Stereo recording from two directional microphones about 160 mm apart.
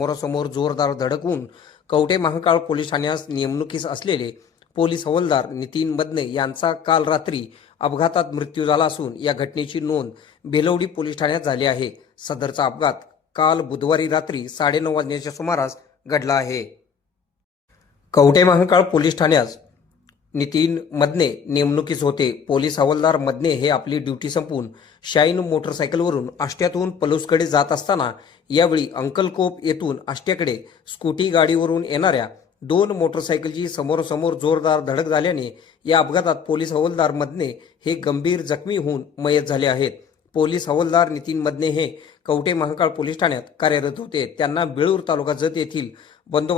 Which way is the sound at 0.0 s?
20° left (ahead or behind).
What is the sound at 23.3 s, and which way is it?
A man's voice, 25° left (ahead or behind).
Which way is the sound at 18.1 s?
25° left (ahead or behind).